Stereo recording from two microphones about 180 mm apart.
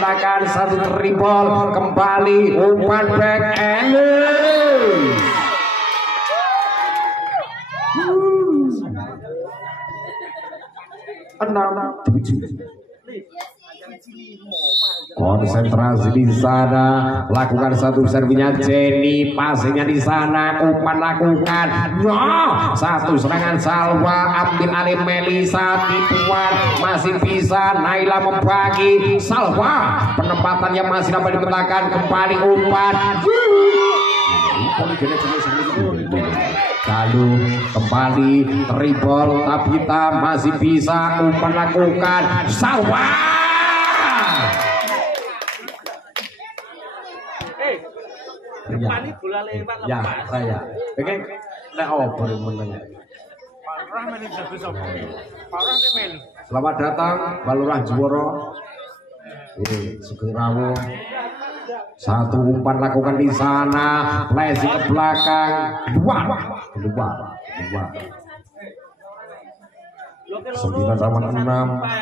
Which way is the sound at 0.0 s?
5° right (ahead or behind).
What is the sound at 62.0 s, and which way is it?
A man's voice, 5° right (ahead or behind).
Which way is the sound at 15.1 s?
5° right (ahead or behind).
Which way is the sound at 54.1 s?
10° right (ahead or behind).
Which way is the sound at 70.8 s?
20° right (ahead or behind).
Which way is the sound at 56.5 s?
Centre (ahead or behind).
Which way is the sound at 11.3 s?
Centre (ahead or behind).